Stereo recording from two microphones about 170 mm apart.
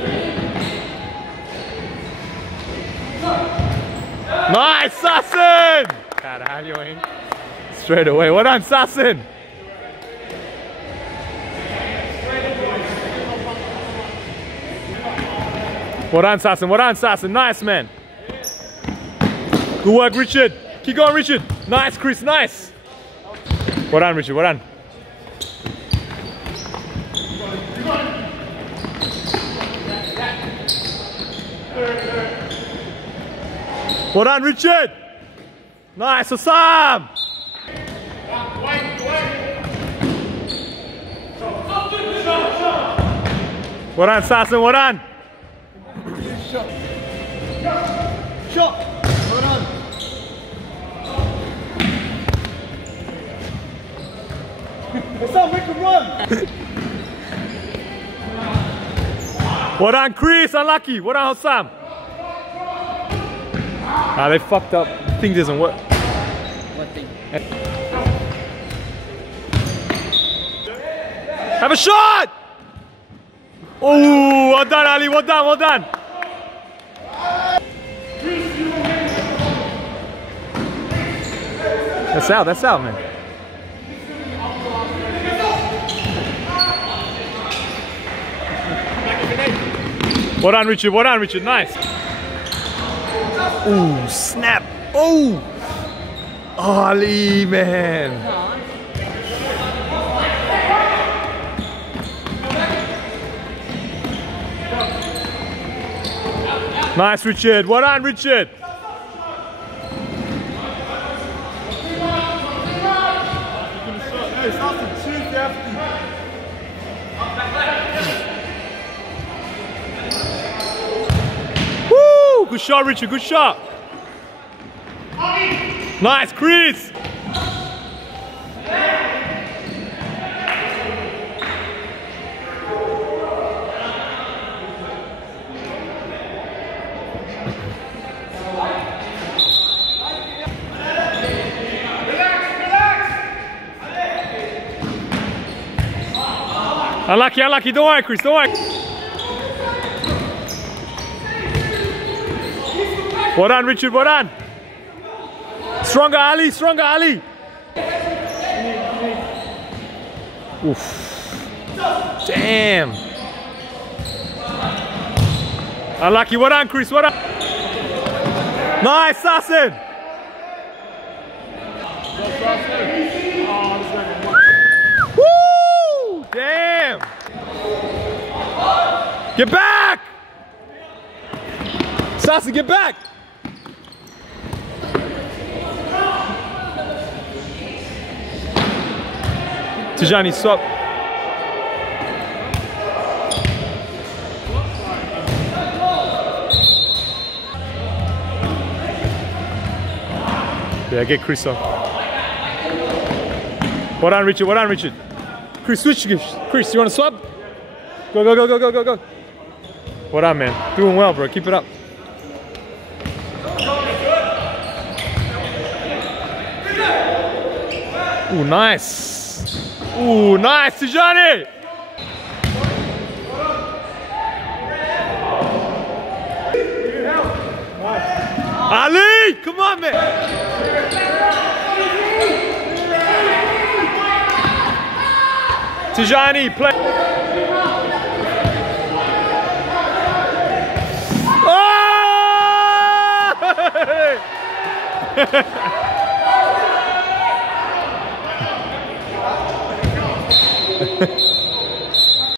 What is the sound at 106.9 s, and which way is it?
Speech, 10° right (ahead or behind).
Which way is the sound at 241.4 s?
10° right (ahead or behind).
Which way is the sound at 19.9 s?
10° right (ahead or behind).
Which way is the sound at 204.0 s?
10° right (ahead or behind).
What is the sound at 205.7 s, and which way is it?
A man's voice, 25° right (ahead or behind).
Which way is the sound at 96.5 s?
5° right (ahead or behind).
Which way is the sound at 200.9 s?
5° right (ahead or behind).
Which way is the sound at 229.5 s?
Centre (ahead or behind).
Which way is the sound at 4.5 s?
5° right (ahead or behind).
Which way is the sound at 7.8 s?
10° right (ahead or behind).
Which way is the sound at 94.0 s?
Centre (ahead or behind).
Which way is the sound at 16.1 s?
10° right (ahead or behind).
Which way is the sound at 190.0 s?
5° right (ahead or behind).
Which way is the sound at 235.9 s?
Centre (ahead or behind).